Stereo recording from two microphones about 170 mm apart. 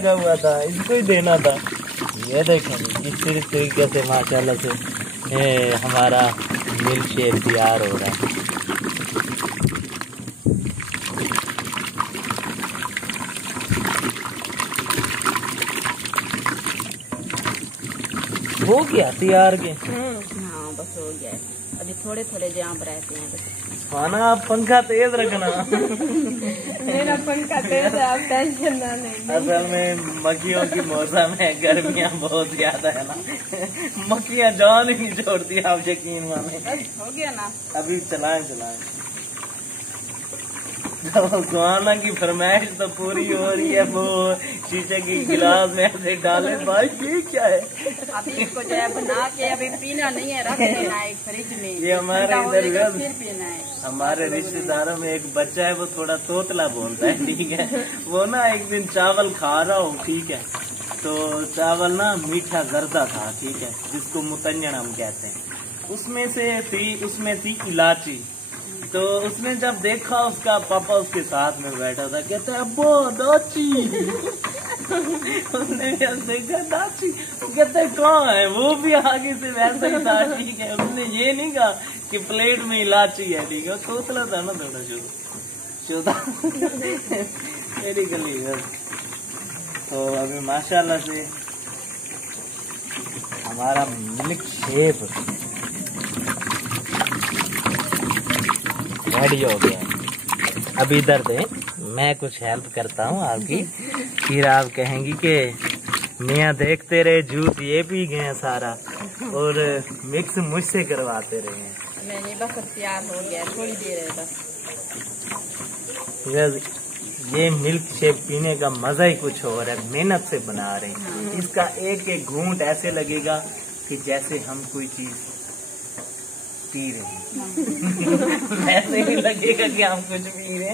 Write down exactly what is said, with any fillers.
हुआ था, इसको ही देना था। ये देखेंगे इस तरीके से माशाल्लाह से ये हमारा मिल्क शेक तैयार हो रहा है। हो गया तैयार के? हाँ बस हो गया, अभी थोड़े थोड़े जाम रहते हैं बस। खाना आप पंखा तेज रखना। मेरा पंखा तेज है, आप टेंशन ना लें। असल में मक्खियों की मौसम है, गर्मियाँ बहुत ज्यादा है ना, मक्खियाँ जान ही नहीं छोड़ती, आप यकीन माने। हो गया ना, अभी चलाएं चलाएं। सुहाना की फरमाइश तो पूरी हो रही है, वो शीशे की गिलास में ऐसे डाले। भाई ये क्या है? अभी इसको जो है बना के अभी पीना नहीं है, रख देना है फ्रिज में। ये हमारे इधर फिर पीना है। हमारे रिश्तेदारों में एक बच्चा है, वो थोड़ा तोतला बोलता है, ठीक है। वो ना एक दिन चावल खा रहा हो, ठीक है, तो चावल ना मीठा जर्दा था, ठीक है, जिसको मुतंजन हम कहते हैं। उसमें से थी उसमें थी इलायची। तो उसने जब देखा उसका पापा उसके साथ में बैठा था, कहता है अब्बो दाची। उसने देखा दाची, वो कहता है कहाँ है? वो भी आगे से वैसा ही था, ठीक है। उसने ये नहीं कहा कि प्लेट में इलायची है, ठीक है, तोतला था ना थोड़ा जो चौथा मेरी गली बस। तो अभी माशाल्लाह से हमारा मिल्क शेक रेडी हो गया। अब इधर दे, मैं कुछ हेल्प करता हूँ आपकी, फिर आप कहेंगी कि मियाँ देखते रहे जूस ये पी गए हैं सारा और मिक्स मुझसे करवाते रहे हैं। नहीं बस तैयार हो गया, थोड़ी देर है बस। ये मिल्क शेक पीने का मजा ही कुछ और है, मेहनत से बना रहे हैं। इसका एक एक घूंट ऐसे लगेगा कि जैसे हम कोई चीज पी रहे हैं। ऐसे ही लगेगा कि हम कुछ पी रहे हैं।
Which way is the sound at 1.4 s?
20° right (ahead or behind).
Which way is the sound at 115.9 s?
15° right (ahead or behind).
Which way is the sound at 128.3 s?
15° right (ahead or behind).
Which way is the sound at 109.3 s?
15° right (ahead or behind).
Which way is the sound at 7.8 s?
20° right (ahead or behind).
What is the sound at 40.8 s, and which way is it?
Speech, 15° right (ahead or behind).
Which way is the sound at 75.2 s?
25° right (ahead or behind).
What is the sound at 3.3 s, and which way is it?
Speech, 35° right (ahead or behind).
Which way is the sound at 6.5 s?
5° right (ahead or behind).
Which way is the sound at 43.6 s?
20° right (ahead or behind).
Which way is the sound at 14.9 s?
10° right (ahead or behind).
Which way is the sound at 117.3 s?
10° right (ahead or behind).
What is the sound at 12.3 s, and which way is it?
Water, 10° right (ahead or behind).